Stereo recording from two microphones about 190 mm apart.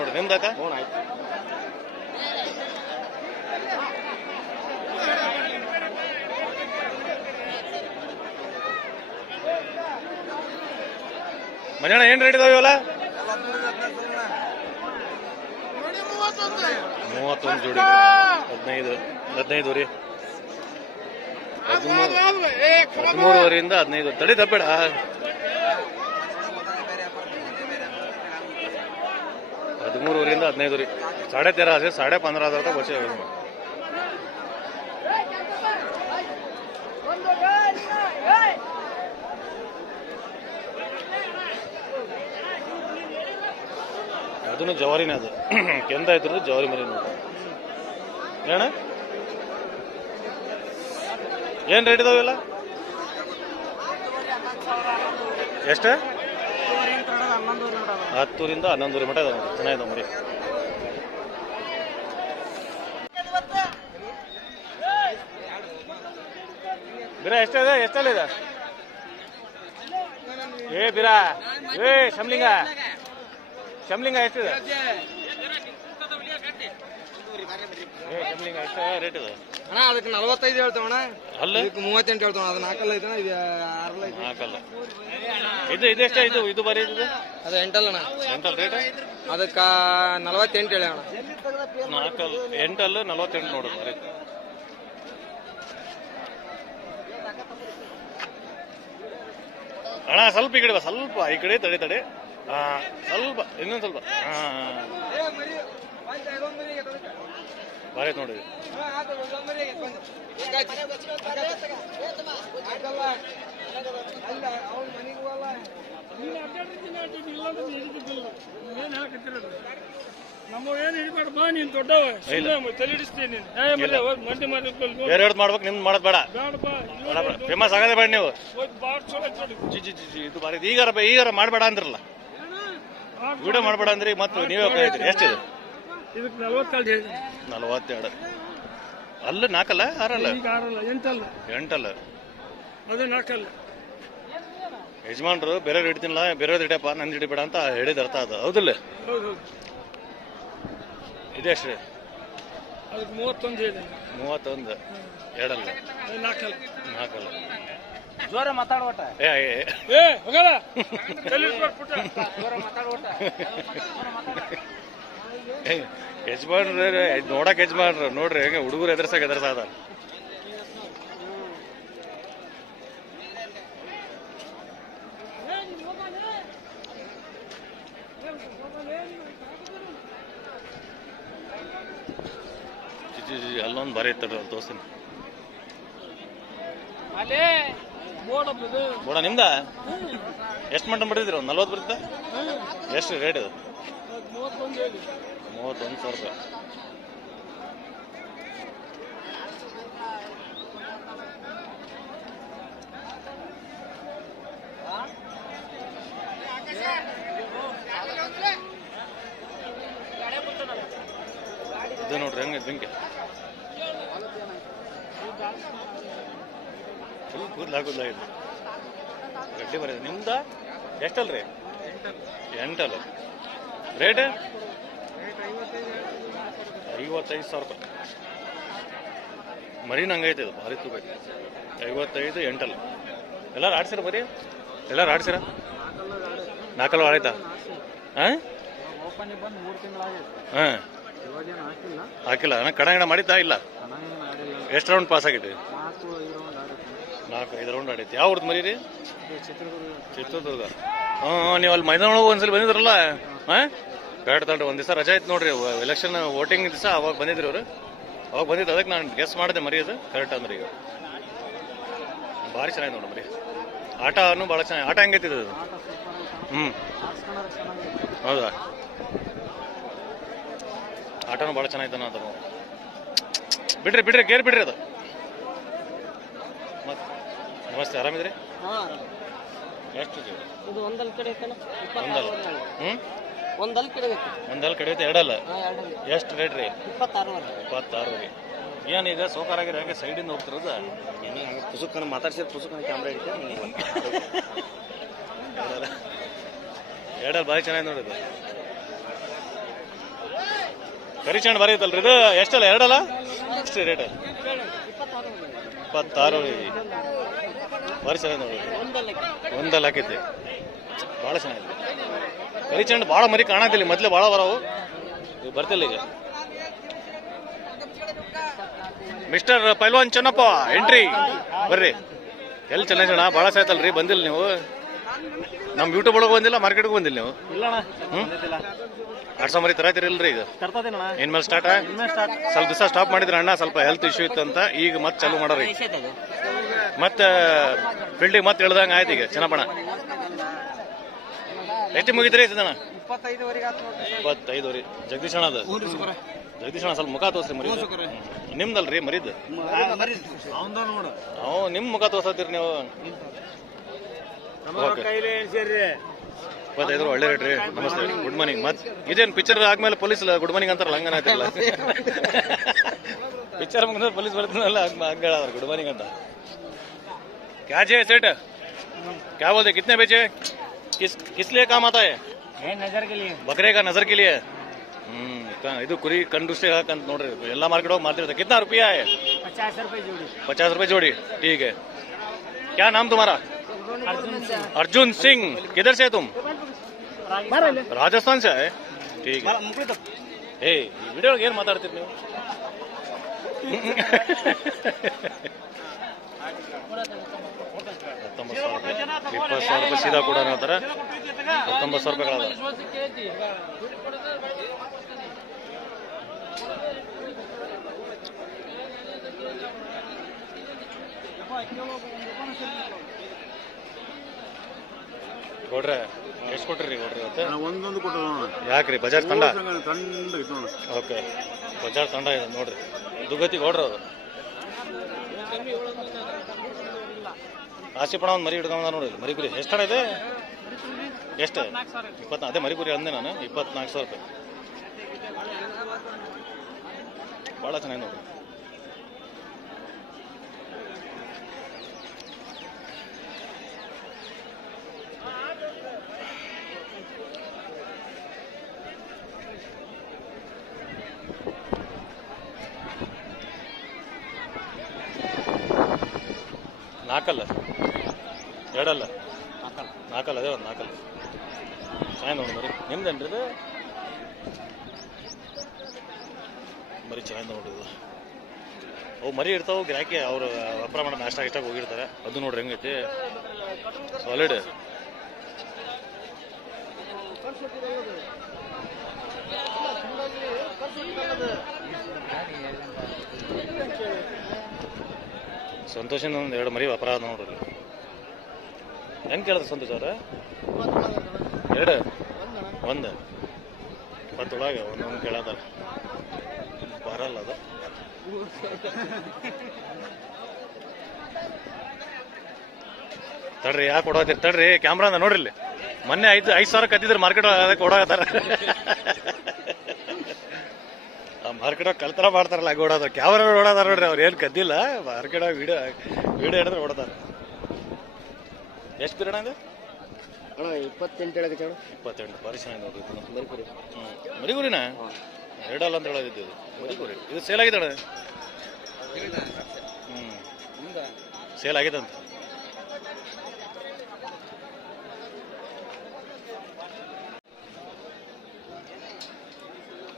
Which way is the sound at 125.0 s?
5° left (ahead or behind).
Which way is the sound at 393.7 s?
5° right (ahead or behind).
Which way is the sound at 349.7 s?
50° right (ahead or behind).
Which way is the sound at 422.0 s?
Centre (ahead or behind).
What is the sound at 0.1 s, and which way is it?
Speech, centre (ahead or behind).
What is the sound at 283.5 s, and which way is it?
A man's voice, 30° left (ahead or behind).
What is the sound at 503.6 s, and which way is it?
A man's voice, 5° right (ahead or behind).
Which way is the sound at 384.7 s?
Centre (ahead or behind).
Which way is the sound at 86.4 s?
5° left (ahead or behind).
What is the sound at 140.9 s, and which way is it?
A man's voice, 60° right (ahead or behind).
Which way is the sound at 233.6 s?
10° right (ahead or behind).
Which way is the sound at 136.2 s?
35° right (ahead or behind).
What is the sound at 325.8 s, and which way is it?
A man's voice, 5° left (ahead or behind).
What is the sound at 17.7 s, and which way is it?
Speech, 5° right (ahead or behind).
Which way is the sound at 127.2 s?
Centre (ahead or behind).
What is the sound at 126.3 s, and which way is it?
Speech, 45° right (ahead or behind).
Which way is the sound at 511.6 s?
5° left (ahead or behind).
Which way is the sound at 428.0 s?
Centre (ahead or behind).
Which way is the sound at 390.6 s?
5° right (ahead or behind).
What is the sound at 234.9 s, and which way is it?
A man's voice, 10° right (ahead or behind).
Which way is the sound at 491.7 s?
20° left (ahead or behind).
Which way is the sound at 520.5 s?
40° left (ahead or behind).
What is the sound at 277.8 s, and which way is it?
Speech, centre (ahead or behind).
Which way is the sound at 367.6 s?
Centre (ahead or behind).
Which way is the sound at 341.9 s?
Centre (ahead or behind).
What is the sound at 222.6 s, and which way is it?
Speech, centre (ahead or behind).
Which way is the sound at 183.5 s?
Centre (ahead or behind).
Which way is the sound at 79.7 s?
45° right (ahead or behind).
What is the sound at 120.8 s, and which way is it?
Speech, 50° right (ahead or behind).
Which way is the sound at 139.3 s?
5° right (ahead or behind).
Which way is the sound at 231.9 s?
Centre (ahead or behind).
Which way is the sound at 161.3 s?
15° right (ahead or behind).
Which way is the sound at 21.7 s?
65° right (ahead or behind).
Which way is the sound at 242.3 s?
10° right (ahead or behind).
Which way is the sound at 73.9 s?
10° right (ahead or behind).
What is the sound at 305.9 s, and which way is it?
A man's voice, centre (ahead or behind).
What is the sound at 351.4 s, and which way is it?
A man's voice, centre (ahead or behind).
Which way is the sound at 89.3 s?
10° right (ahead or behind).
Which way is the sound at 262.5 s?
Centre (ahead or behind).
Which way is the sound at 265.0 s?
15° right (ahead or behind).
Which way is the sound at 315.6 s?
5° left (ahead or behind).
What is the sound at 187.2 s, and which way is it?
Speech, 40° right (ahead or behind).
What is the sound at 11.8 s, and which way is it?
Speech, 5° right (ahead or behind).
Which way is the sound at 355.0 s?
55° left (ahead or behind).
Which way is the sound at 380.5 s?
Centre (ahead or behind).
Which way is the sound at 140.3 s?
55° right (ahead or behind).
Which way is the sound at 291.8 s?
30° right (ahead or behind).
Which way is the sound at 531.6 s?
Centre (ahead or behind).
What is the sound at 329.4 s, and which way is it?
A man's voice, 5° left (ahead or behind).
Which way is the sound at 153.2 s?
40° right (ahead or behind).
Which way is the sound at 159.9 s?
30° right (ahead or behind).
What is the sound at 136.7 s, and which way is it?
A man's voice, 60° right (ahead or behind).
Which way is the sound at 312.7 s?
5° left (ahead or behind).